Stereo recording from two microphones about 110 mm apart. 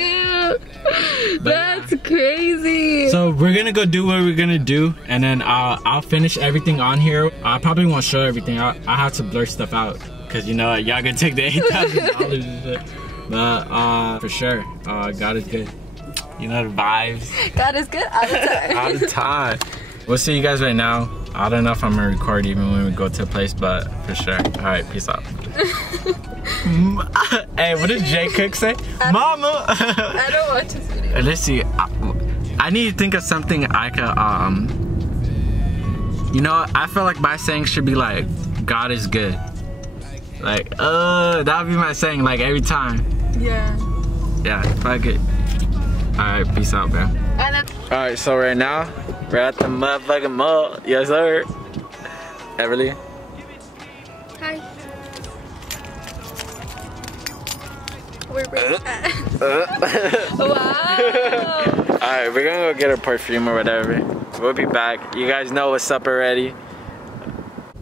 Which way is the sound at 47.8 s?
Centre (ahead or behind).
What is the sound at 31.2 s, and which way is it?
A man's voice, 5° right (ahead or behind).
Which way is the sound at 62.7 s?
5° right (ahead or behind).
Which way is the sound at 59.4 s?
20° right (ahead or behind).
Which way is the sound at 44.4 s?
10° right (ahead or behind).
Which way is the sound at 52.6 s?
30° right (ahead or behind).